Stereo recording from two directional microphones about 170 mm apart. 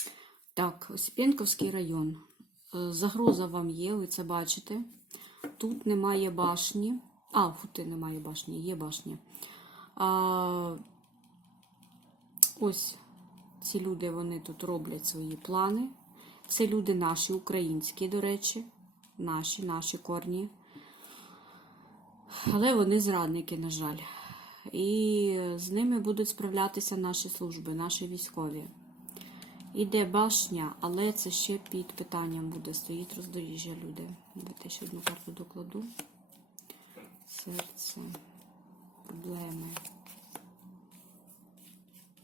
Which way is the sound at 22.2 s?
30° right (ahead or behind).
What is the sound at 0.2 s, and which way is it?
Speech, 30° right (ahead or behind).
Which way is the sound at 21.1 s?
30° right (ahead or behind).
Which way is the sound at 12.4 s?
30° right (ahead or behind).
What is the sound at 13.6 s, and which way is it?
Speech, 30° right (ahead or behind).